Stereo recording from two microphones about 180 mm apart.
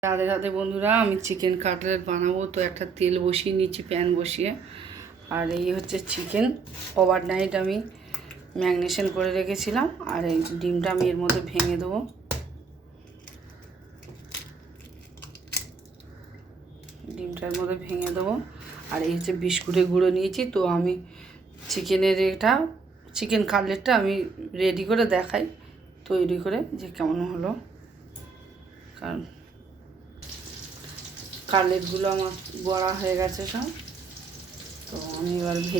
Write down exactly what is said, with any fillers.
রাধে রাধে বন্ধুরা, আমি chicken cutlet বানাবো। তো একটা তেল বসিয়ে নিচ্ছি, প্যান বসিয়ে। আর এই হচ্ছে চিকেন, ওভারনাইট আমি ম্যারিনেশন করে রেখেছিলাম। আর এই ডিমটা আমি এর মধ্যে ভেঙে দেবো। ডিমটার মধ্যে ভেঙে দেবো। আর এই হচ্ছে বিস্কুটের গুঁড়ো নিয়েছি। তো আমি চিকেনের এটা চিকেন কাটলেটটা আমি রেডি করে দেখাই, তৈরি করে, যে কেমন হলো। কারণ কাটলেটগুলো আমার বড়া হয়ে গেছে সব। তো আমি এবার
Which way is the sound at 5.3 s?
10° right (ahead or behind).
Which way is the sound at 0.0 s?
15° right (ahead or behind).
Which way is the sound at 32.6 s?
20° right (ahead or behind).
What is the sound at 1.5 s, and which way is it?
Speech, 40° right (ahead or behind).